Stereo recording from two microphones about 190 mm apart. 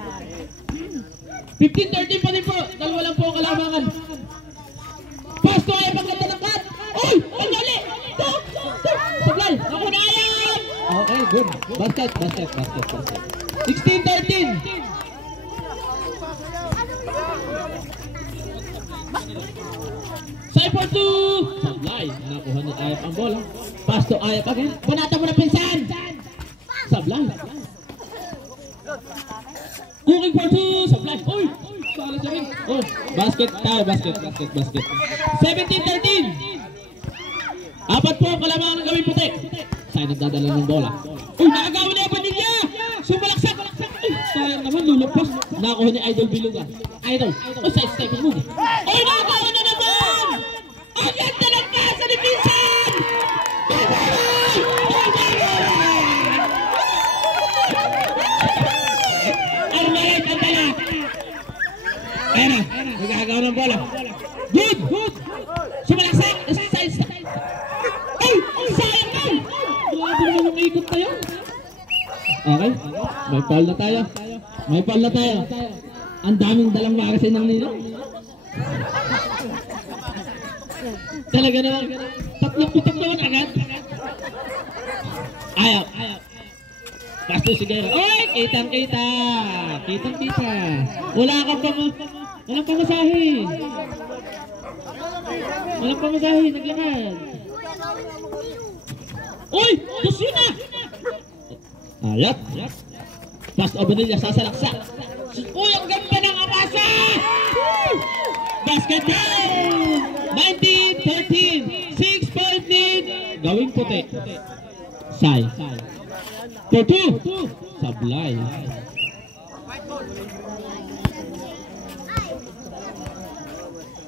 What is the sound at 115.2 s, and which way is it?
Speech, 35° right (ahead or behind).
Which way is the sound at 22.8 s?
35° right (ahead or behind).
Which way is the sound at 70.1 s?
30° right (ahead or behind).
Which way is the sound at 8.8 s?
35° right (ahead or behind).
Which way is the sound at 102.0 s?
35° right (ahead or behind).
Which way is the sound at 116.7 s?
35° right (ahead or behind).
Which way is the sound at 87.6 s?
35° right (ahead or behind).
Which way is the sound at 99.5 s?
35° right (ahead or behind).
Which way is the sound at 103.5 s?
35° right (ahead or behind).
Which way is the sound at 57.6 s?
35° right (ahead or behind).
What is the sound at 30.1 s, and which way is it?
A man's voice, 35° right (ahead or behind).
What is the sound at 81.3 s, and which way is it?
A man's voice, 35° right (ahead or behind).